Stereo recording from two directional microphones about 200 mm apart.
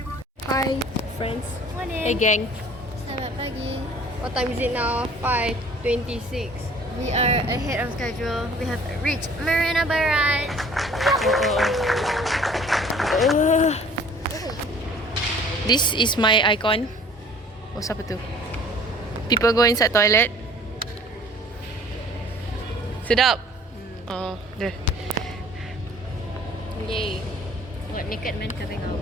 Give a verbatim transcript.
Hi friends. Morning. Hey gang. Selamat pagi. What time is it now? five twenty-six. We are ahead of schedule. We have reached Marina Barrage. Uh, this is my icon. Oh, siapa tu? People go inside toilet. Sedap. Hmm. Oh, there. Yay. What naked men coming out.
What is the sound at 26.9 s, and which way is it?
Speech, 25° left (ahead or behind).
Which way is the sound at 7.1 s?
30° right (ahead or behind).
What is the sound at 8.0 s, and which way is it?
Speech, centre (ahead or behind).